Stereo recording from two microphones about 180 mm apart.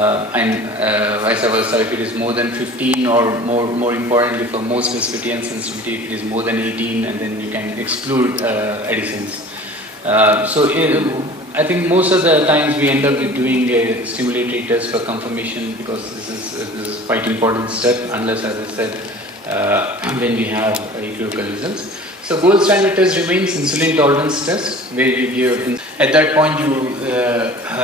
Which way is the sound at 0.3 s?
10° right (ahead or behind).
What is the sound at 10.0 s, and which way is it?
A man's voice, 10° right (ahead or behind).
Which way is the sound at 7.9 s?
10° right (ahead or behind).